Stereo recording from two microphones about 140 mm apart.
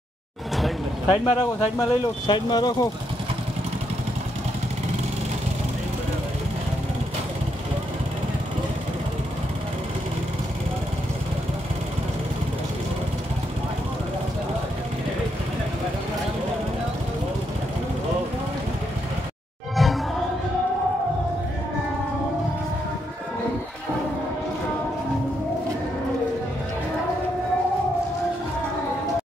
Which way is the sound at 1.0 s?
35° left (ahead or behind).